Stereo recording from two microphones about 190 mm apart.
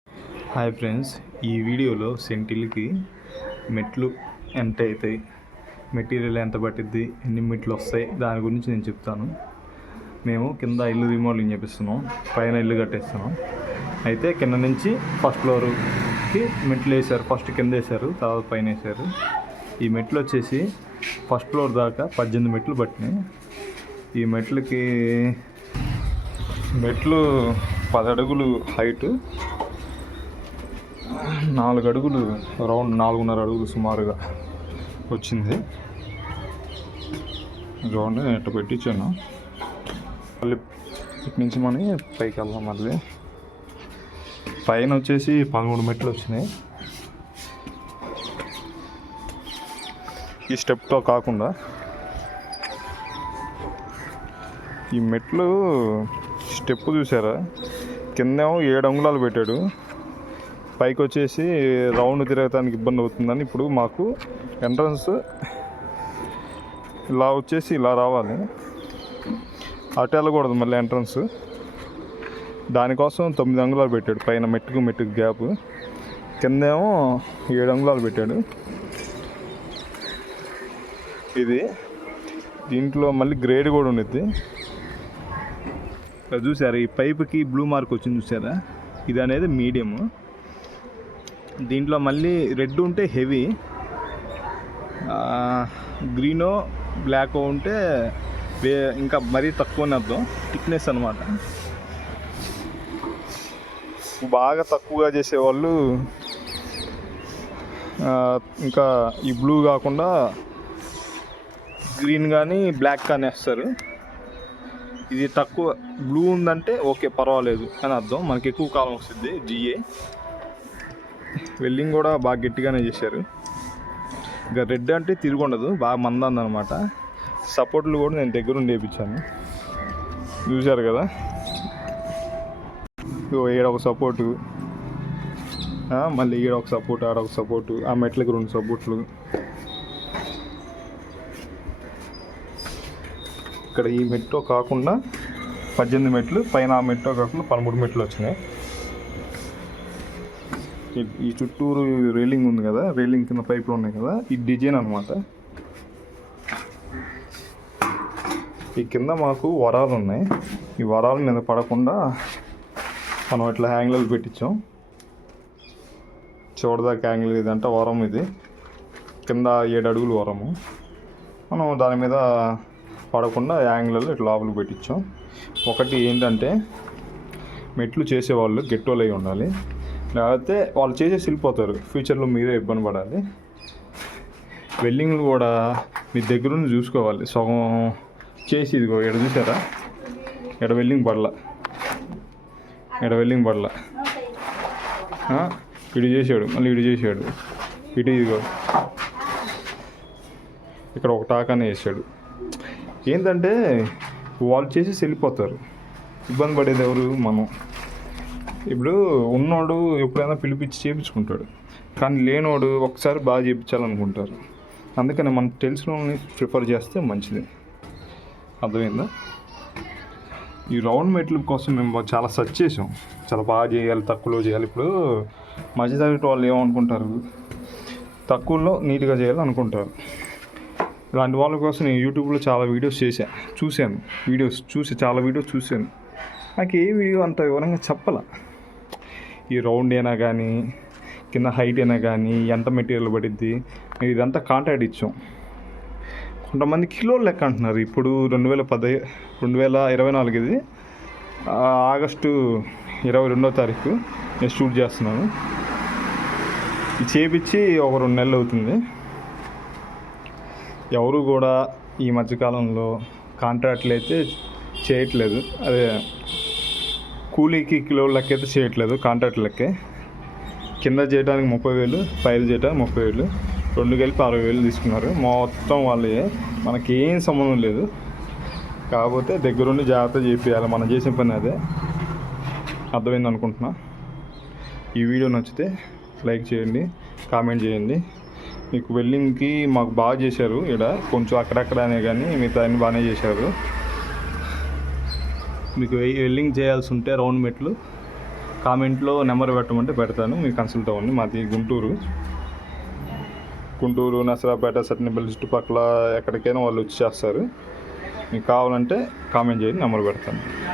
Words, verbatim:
Hi friends, ఈ వీడియోలో సెంటిల్కి మెట్లు ఎంత అవుతాయి, మెటీరియల్ ఎంత పట్టిద్ది, ఎన్ని మెట్లు వస్తాయి దాని గురించి నేను చెప్తాను. మేము కింద ఇల్లు రీమోడలింగ్ చేపిస్తున్నాం, పైన ఇల్లు కట్టేస్తున్నాం. అయితే కింద నుంచి ఫస్ట్ ఫ్లోర్కి మెట్లు వేసారు. ఫస్ట్ కింద వేసారు, తర్వాత పైన వేసారు. ఈ మెట్లు వచ్చేసి ఫస్ట్ ఫ్లోర్ దాకా పద్దెనిమిది మెట్లు పట్టినాయి. ఈ మెట్లకి మెట్లు పది అడుగులు హైటు, నాలుగు అడుగులు రౌండ్ నాలుగున్నర అడుగులు సుమారుగా వచ్చింది. రౌండ్ నేను ఇట్లా పెట్టించాను. మళ్ళీ ఇటు నుంచి మనం పైకి వెళ్దాం. మళ్ళీ పైన వచ్చేసి పదమూడు మెట్లు వచ్చినాయి. ఈ స్టెప్తో కాకుండా ఈ మెట్లు స్టెప్ చూసారా, కిందేమో ఏడు అంగుళాలు పెట్టాడు, పైకి వచ్చేసి రౌండ్ తిరగటానికి ఇబ్బంది అవుతుందని ఇప్పుడు మాకు ఎంట్రన్స్ ఇలా వచ్చేసి ఇలా రావాలి, అటు వెళ్ళకూడదు మళ్ళీ ఎంట్రన్స్. దానికోసం తొమ్మిది అంగుళాలు పెట్టాడు పైన మెట్టుకు మెట్టుకు గ్యాప్, కిందేమో ఏడు అంగుళాలు పెట్టాడు. ఇది దీంట్లో మళ్ళీ గ్రేడ్ కూడా ఉండిద్ది. చూసారా, ఈ పైపుకి బ్లూ మార్క్ వచ్చింది చూసారా, ఇది అనేది మీడియము. దీంట్లో మళ్ళీ రెడ్ ఉంటే హెవీ, గ్రీనో బ్లాక్ ఉంటే వే ఇంకా మరీ తక్కువనే అర్థం, థిక్నెస్ అనమాట. బాగా తక్కువగా చేసేవాళ్ళు ఇంకా ఈ బ్లూ కాకుండా గ్రీన్ కానీ బ్లాక్ కానీ వేస్తారు. ఇది తక్కువ బ్లూ ఉందంటే ఓకే పర్వాలేదు అని అర్థం, మనకి ఎక్కువ కాలం వస్తుంది. జిఏ వెల్డింగ్ కూడా బాగా గట్టిగానే చేశారు. ఇంకా రెడ్ అంటే తిరుగుండదు, బాగా మందంది అనమాట. సపోర్ట్లు కూడా నేను దగ్గరుండి వేయించాను, చూశారు కదా. ఈడ ఒక సపోర్టు, మళ్ళీ ఈడ ఒక సపోర్టు, ఆడ ఒక సపోర్టు, ఆ మెట్లకి రెండు సపోర్ట్లు, ఇక్కడ ఈ మెట్టు కాకుండా పద్దెనిమిది మెట్లు, పైన ఆ మెట్టు కాకుండా పదమూడు మెట్లు వచ్చినాయి. ఈ చుట్టూరు రైలింగ్ ఉంది కదా, రైలింగ్ కింద పైపులు ఉన్నాయి కదా, ఈ డిజైన్ అనమాట. ఈ కింద మాకు వరాలు ఉన్నాయి, ఈ వరాల మీద పడకుండా మనం ఇట్లా హ్యాంగిల్ పెట్టించాం. చివరిదాకా యాంగిల్ ఇదంటే వరం, ఇది కింద ఏడు అడుగులు వరము. మనం దాని మీద పడకుండా యాంగిల్లో ఇట్లా లోపలికి పెట్టించాం. ఒకటి ఏంటంటే మెట్లు చేసేవాళ్ళు గెట్టోలు అయి ఉండాలి, లేకపోతే వాళ్ళు చేసేసి వెళ్ళిపోతారు, ఫ్యూచర్లో మీరే ఇబ్బంది పడాలి. వెల్డింగ్లు కూడా మీ దగ్గర నుండి చూసుకోవాలి. సగం చేసి ఇదిగో ఎడ చూసారా, ఎడ వెల్డింగ్ పడల, ఎడ వెల్డింగ్ పడల, ఇటు చేసాడు, మళ్ళీ ఇటు చేసాడు, ఇటు ఇదిగో ఇక్కడ ఒక టాకానే వేసాడు. ఏంటంటే వాళ్ళు చేసేసి వెళ్ళిపోతారు, ఇబ్బంది పడేది ఎవరు? మనం. ఇప్పుడు ఉన్నోడు ఎప్పుడైనా పిలిపించి చేయించుకుంటాడు, కానీ లేనోడు ఒకసారి బాగా చేయించాలనుకుంటారు. అందుకని మనం తెలిసిన వాళ్ళని ప్రిఫర్ చేస్తే మంచిది. అర్థమైందా? ఈ రౌండ్ మెట్ల కోసం మేము చాలా సెర్చ్ చేసాం, చాలా బాగా చేయాలి, తక్కువలో చేయాలి. ఇప్పుడు మధ్యతరగతి వాళ్ళు ఏమనుకుంటారు, తక్కువలో నీట్గా చేయాలి అనుకుంటారు. ఇలాంటి వాళ్ళ కోసం నేను యూట్యూబ్లో చాలా వీడియోస్ చేశాను, చూశాను వీడియోస్ చూసి చాలా వీడియోస్ చూశాను. నాకు ఏ వీడియో అంత వివరంగా చెప్పాల. ఈ రౌండ్ అయినా కానీ, కింద హైట్ అయినా కానీ, ఎంత మెటీరియల్ పడిద్ది, మేము ఇదంతా కాంటాక్ట్ ఇచ్చాం. కొంతమంది కిలోలు లెక్క అంటున్నారు. ఇప్పుడు రెండు వేల పది రెండు వేల ఇరవై నాలుగు ఇది ఆగస్టు ఇరవై రెండో తారీఖు నేను షూట్ చేస్తున్నాను. ఇది చేపించి ఒక రెండు నెలలు అవుతుంది. ఎవరు కూడా ఈ మధ్యకాలంలో కాంట్రాక్ట్లు అయితే చేయట్లేదు, అదే కూలీకి కిలో లెక్క అయితే చేయట్లేదు, కాంట్రాక్ట్ లెక్కే. కింద చేయడానికి ముప్పై వేలు, పైలు చేయడానికి ముప్పై వేలు, రెండు కలిపి అరవై వేలు తీసుకున్నారు. మొత్తం వాళ్ళే, మనకి ఏం సంబంధం లేదు. కాకపోతే దగ్గరుండి జాగ్రత్త చేయాలి, మనం చేసే పని అదే. అర్థమైంది అనుకుంటున్నా. ఈ వీడియో నచ్చితే లైక్ చేయండి, కామెంట్ చేయండి. మీకు వెల్డింగ్కి మాకు బాగా చేశారు, ఇక్కడ కొంచెం అక్కడక్కడనే కానీ మిగతా అన్ని బాగానే చేశారు. మీకు వెల్డింగ్ చేయాల్సి ఉంటే రౌండ్ మెట్లు కామెంట్లో నెంబర్ పెట్టమంటే పెడతాను, మీకు కన్సల్ట్ అవ్వండి. మాది గుంటూరు గుంటూరు నసరాపేట, సట్నపల్లి చుట్టుపక్కల ఎక్కడికైనా వాళ్ళు వచ్చి చేస్తారు. మీకు కావాలంటే కామెంట్ చేయండి, నెంబర్ పెడతాను.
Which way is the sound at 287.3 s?
5° left (ahead or behind).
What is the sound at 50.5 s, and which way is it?
A man's voice, centre (ahead or behind).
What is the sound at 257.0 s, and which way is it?
Speech, 5° left (ahead or behind).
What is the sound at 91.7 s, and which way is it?
Speech, centre (ahead or behind).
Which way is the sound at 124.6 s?
Centre (ahead or behind).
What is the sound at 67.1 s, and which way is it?
A man's voice, centre (ahead or behind).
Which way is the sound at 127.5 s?
Centre (ahead or behind).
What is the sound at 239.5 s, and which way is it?
Speech, 5° left (ahead or behind).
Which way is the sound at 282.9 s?
5° left (ahead or behind).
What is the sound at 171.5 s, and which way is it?
Speech, 5° right (ahead or behind).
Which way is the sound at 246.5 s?
Centre (ahead or behind).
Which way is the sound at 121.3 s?
5° right (ahead or behind).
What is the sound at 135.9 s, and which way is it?
Speech, centre (ahead or behind).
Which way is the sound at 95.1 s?
Centre (ahead or behind).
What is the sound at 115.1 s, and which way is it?
Speech, 5° left (ahead or behind).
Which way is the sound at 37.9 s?
Centre (ahead or behind).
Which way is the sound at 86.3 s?
5° right (ahead or behind).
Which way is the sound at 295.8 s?
Centre (ahead or behind).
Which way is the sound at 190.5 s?
5° left (ahead or behind).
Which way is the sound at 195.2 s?
Centre (ahead or behind).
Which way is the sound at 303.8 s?
Centre (ahead or behind).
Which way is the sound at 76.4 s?
15° left (ahead or behind).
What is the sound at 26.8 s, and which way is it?
Speech, 5° left (ahead or behind).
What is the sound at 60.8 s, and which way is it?
A man's voice, centre (ahead or behind).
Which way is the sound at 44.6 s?
5° left (ahead or behind).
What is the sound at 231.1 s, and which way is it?
A man's voice, 5° left (ahead or behind).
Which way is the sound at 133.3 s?
Centre (ahead or behind).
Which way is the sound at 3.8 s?
Centre (ahead or behind).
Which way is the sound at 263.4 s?
5° left (ahead or behind).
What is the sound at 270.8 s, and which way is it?
Speech, 5° left (ahead or behind).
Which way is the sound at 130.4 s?
Centre (ahead or behind).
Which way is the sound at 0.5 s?
Centre (ahead or behind).